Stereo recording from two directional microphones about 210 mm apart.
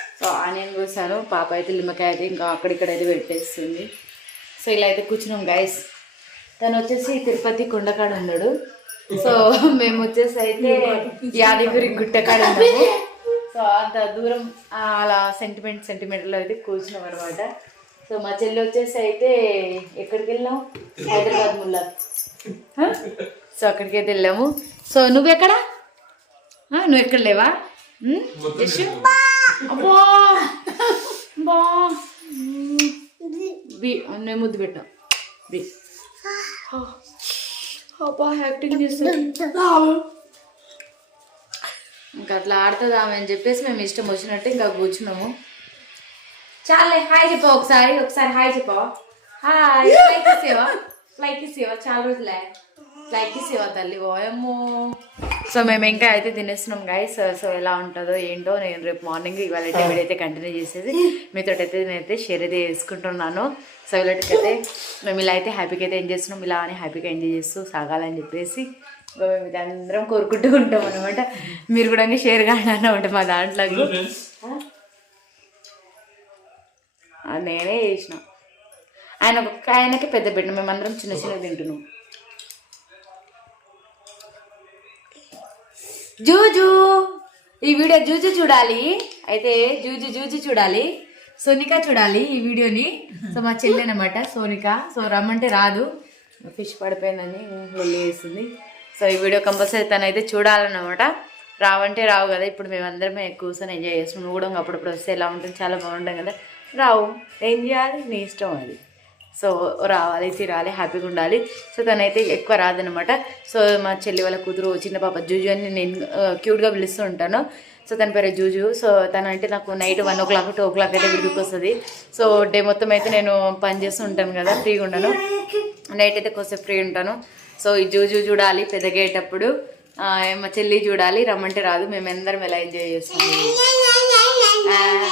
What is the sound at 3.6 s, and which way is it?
A woman's voice, 30° left (ahead or behind).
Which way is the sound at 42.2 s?
50° right (ahead or behind).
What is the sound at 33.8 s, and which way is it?
Speech, 30° right (ahead or behind).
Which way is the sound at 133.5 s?
55° right (ahead or behind).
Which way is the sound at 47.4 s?
45° right (ahead or behind).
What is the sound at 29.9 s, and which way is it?
Speech, 30° right (ahead or behind).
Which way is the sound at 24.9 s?
20° right (ahead or behind).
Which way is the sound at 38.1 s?
30° right (ahead or behind).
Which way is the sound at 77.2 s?
15° left (ahead or behind).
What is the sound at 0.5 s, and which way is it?
A woman's voice, 15° left (ahead or behind).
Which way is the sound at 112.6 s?
5° left (ahead or behind).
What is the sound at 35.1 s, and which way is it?
Finger snapping, 20° right (ahead or behind).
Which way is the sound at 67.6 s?
10° left (ahead or behind).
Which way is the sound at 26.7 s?
35° right (ahead or behind).